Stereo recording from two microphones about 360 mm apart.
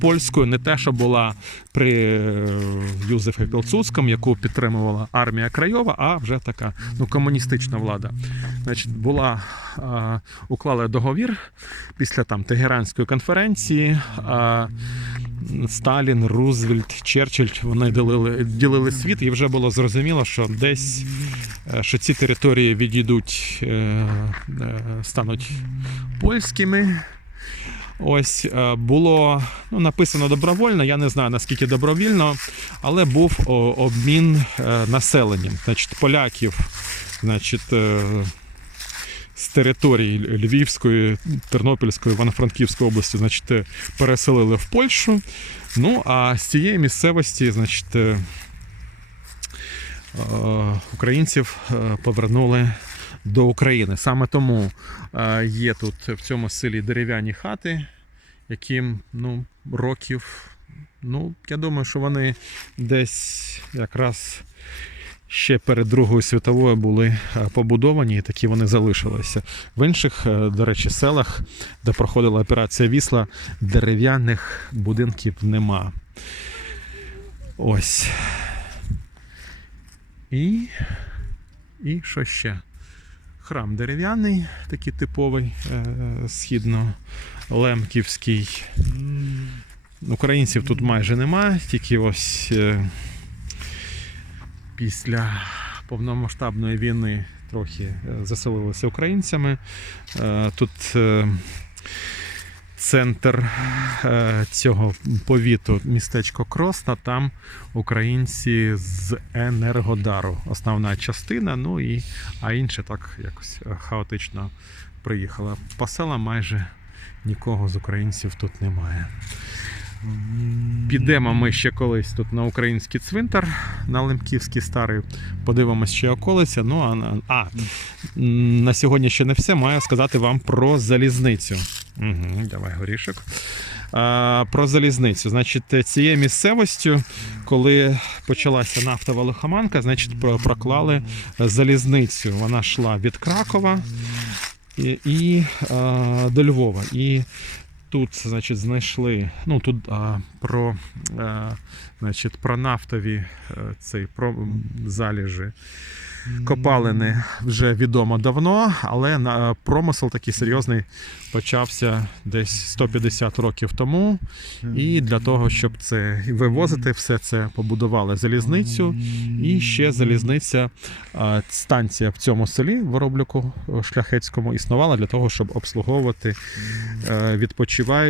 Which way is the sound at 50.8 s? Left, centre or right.
Right.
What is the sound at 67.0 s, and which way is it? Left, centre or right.
Speech, right.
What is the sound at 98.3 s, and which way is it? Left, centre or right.
Speech, centre.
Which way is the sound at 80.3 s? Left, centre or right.
Centre.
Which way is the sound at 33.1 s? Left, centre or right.
Right.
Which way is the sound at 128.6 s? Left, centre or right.
Centre.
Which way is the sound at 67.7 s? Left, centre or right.
Right.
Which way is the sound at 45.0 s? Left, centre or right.
Right.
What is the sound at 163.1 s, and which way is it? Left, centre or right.
Speech, centre.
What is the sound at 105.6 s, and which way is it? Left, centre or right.
Speech, right.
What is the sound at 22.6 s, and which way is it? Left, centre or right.
Speech, centre.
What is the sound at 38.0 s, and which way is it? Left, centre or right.
Speech, right.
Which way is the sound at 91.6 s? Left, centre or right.
Right.